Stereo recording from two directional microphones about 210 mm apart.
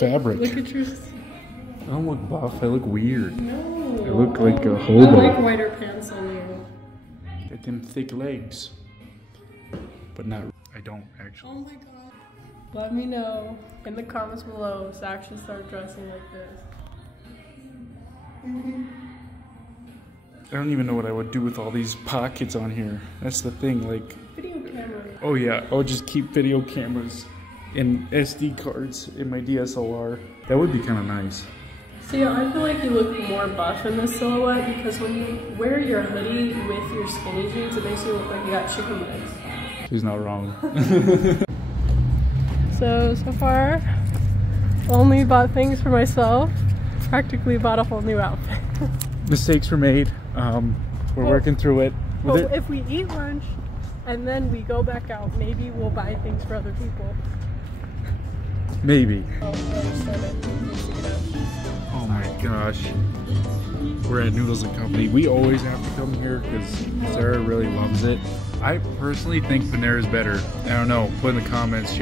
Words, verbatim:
fabric. Look at yours. I don't look buff. I look weird. No. I look like a hobo. I like whiter pants on you. Got them thick legs. But not. I don't actually. Oh my god. Let me know in the comments below so I actually start dressing like this. Mm-hmm. I don't even know what I would do with all these pockets on here. That's the thing, like. Video camera. Oh yeah, I'll just keep video cameras and S D cards in my D S L R. That would be kind of nice. See, I feel like you look more buff in this silhouette because when you wear your hoodie with your skinny jeans, it makes you look like you got chicken legs. She's not wrong. So, so far, only bought things for myself. Practically bought a whole new outfit. Mistakes were made. Um, we're well, working through it. Well, it. If we eat lunch and then we go back out, maybe we'll buy things for other people. Maybe. Oh, oh my gosh. We're at Noodles and Company. We always have to come here because Sarah really loves it. I personally think Panera is better. I don't know. Put in the comments.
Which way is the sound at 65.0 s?
40° left (ahead or behind).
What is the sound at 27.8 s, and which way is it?
A man's voice, 50° left (ahead or behind).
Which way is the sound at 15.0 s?
10° left (ahead or behind).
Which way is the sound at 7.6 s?
5° left (ahead or behind).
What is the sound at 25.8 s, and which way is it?
Speech, 35° left (ahead or behind).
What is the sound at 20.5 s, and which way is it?
Speech, 10° left (ahead or behind).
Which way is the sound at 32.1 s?
Centre (ahead or behind).